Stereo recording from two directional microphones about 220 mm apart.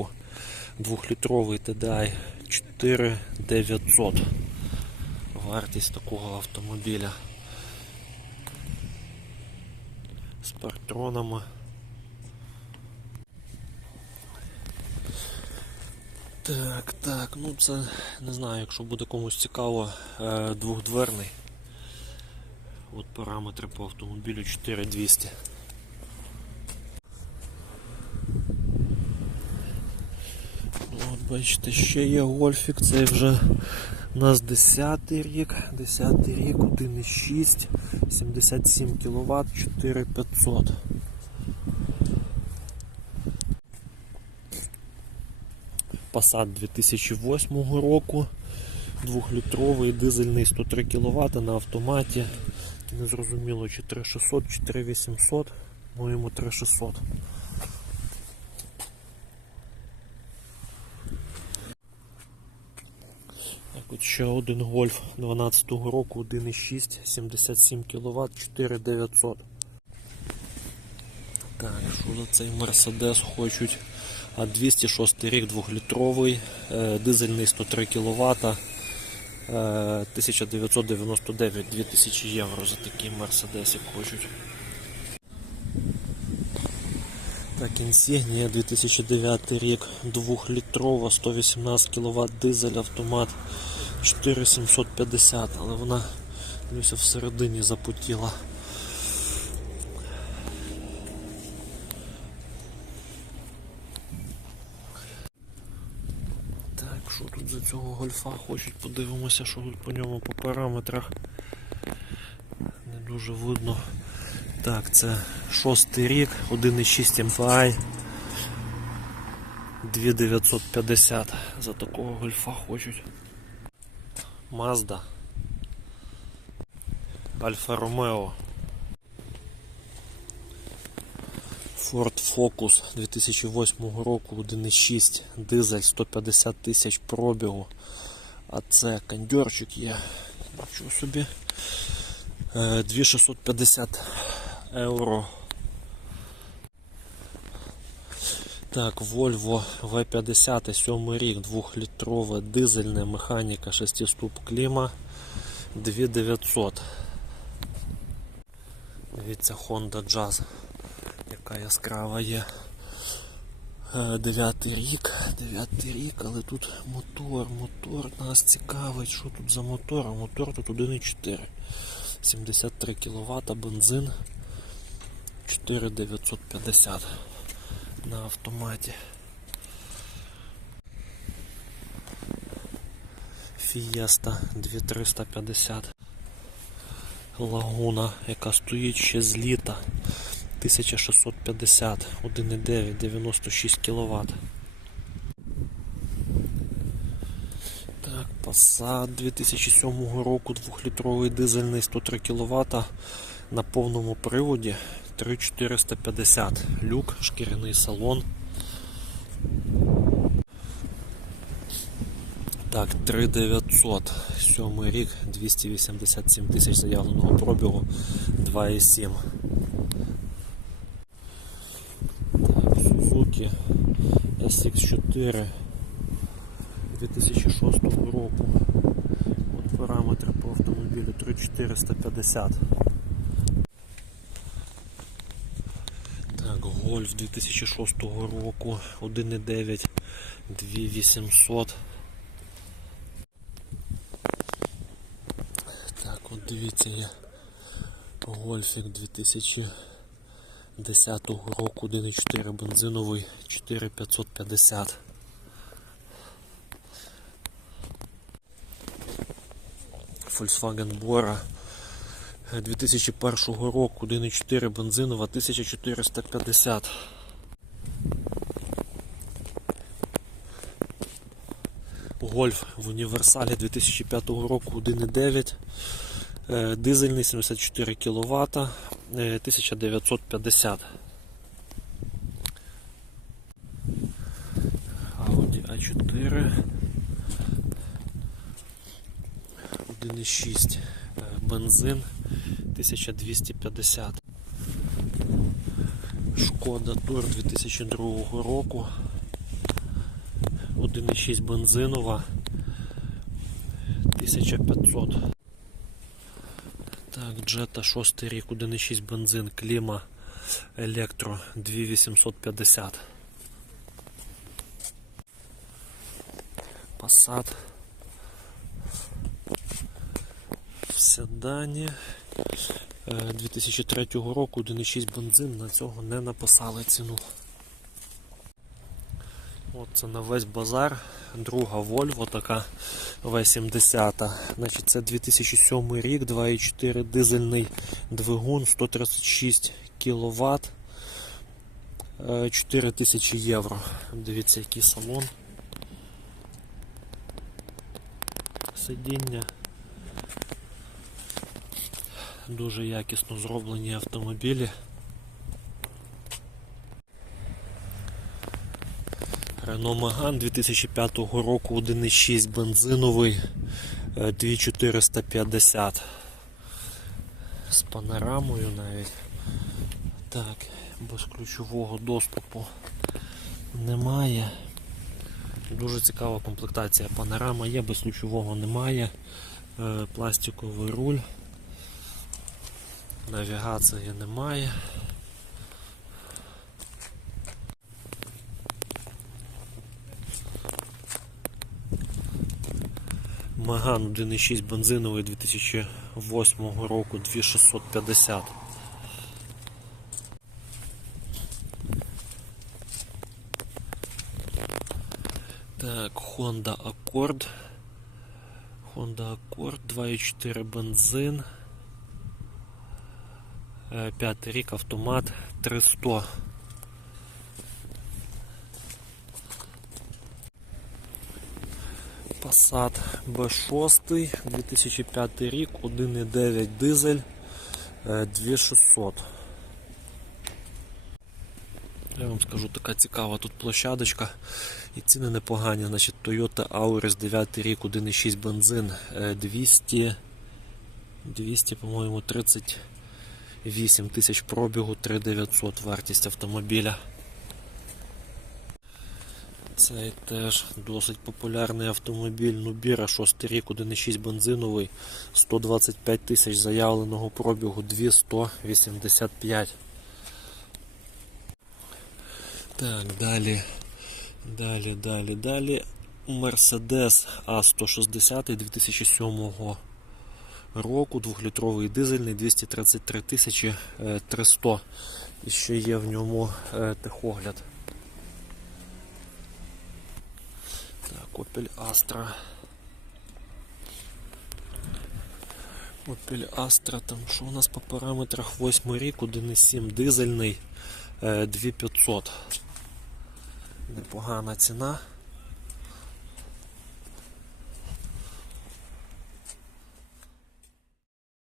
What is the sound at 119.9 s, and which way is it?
Speech, 15° left (ahead or behind).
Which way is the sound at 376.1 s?
15° right (ahead or behind).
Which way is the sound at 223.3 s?
25° right (ahead or behind).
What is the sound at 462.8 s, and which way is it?
Speech, 20° left (ahead or behind).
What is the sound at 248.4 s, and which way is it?
Speech, 20° left (ahead or behind).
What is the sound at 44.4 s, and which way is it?
Vehicle, 15° right (ahead or behind).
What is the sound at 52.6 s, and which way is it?
Speech, 15° right (ahead or behind).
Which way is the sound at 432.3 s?
5° left (ahead or behind).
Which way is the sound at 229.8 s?
10° right (ahead or behind).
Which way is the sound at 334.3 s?
15° left (ahead or behind).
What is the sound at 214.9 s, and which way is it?
Speech, 15° left (ahead or behind).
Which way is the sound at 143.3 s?
15° left (ahead or behind).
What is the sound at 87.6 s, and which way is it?
Speech, 15° left (ahead or behind).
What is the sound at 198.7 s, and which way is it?
Speech, 15° left (ahead or behind).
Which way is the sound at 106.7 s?
10° left (ahead or behind).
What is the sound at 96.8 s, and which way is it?
Speech, 20° left (ahead or behind).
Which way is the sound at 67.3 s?
20° right (ahead or behind).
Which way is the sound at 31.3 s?
30° right (ahead or behind).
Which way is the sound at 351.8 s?
Centre (ahead or behind).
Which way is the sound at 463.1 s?
40° left (ahead or behind).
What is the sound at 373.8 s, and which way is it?
Speech, 20° right (ahead or behind).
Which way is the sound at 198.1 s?
10° left (ahead or behind).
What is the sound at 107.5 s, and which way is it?
Speech, centre (ahead or behind).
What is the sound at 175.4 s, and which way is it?
Speech, 20° left (ahead or behind).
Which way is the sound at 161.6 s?
15° left (ahead or behind).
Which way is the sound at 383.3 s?
Centre (ahead or behind).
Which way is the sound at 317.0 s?
5° left (ahead or behind).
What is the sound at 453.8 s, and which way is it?
Speech, 15° left (ahead or behind).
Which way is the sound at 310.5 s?
10° left (ahead or behind).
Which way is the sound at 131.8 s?
15° left (ahead or behind).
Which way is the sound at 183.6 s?
15° left (ahead or behind).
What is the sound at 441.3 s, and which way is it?
Speech, 30° left (ahead or behind).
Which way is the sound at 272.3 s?
5° left (ahead or behind).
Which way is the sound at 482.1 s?
5° right (ahead or behind).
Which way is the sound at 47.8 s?
35° right (ahead or behind).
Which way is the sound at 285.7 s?
10° left (ahead or behind).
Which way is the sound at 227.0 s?
5° right (ahead or behind).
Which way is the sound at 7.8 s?
40° left (ahead or behind).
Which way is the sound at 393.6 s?
15° left (ahead or behind).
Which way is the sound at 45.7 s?
25° right (ahead or behind).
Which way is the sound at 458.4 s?
5° left (ahead or behind).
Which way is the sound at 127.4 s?
Centre (ahead or behind).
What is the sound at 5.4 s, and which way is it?
Speech, 5° right (ahead or behind).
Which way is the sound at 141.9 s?
15° left (ahead or behind).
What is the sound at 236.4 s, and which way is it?
Speech, 5° left (ahead or behind).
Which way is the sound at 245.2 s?
20° left (ahead or behind).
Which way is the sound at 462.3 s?
10° left (ahead or behind).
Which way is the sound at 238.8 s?
10° left (ahead or behind).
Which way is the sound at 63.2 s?
20° right (ahead or behind).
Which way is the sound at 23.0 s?
5° right (ahead or behind).